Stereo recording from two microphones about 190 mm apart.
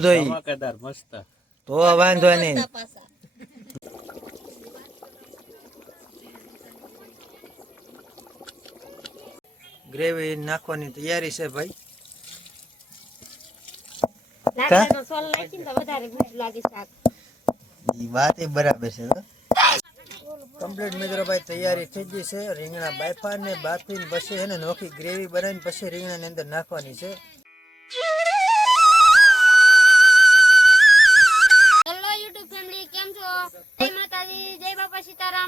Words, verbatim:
ધમાકેદાર મસ્ત તો વાંધો નહીં ગ્રેવી નાખવાની તૈયારી છે ભાઈ લાકડાનો સોલ નાખીને તો વધારે મીઠું લાગે શાક ઈ વાત એ બરાબર છે કમ્પ્લીટ મિત્રો ભાઈ તૈયારી થઈ ગઈ છે રીંગણા બાફા ને બાફીને પછી એને નોખી ગ્રેવી બનાવીને પછી રીંગણાની અંદર નાખવાની છે હેલો યુટ્યુબ ફેમિલી કેમ છો જય માતાજી જય બાપા સીતારામ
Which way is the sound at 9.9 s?
Centre (ahead or behind).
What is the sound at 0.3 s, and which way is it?
Speech, 25° left (ahead or behind).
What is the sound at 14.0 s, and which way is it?
Chopping, 30° left (ahead or behind).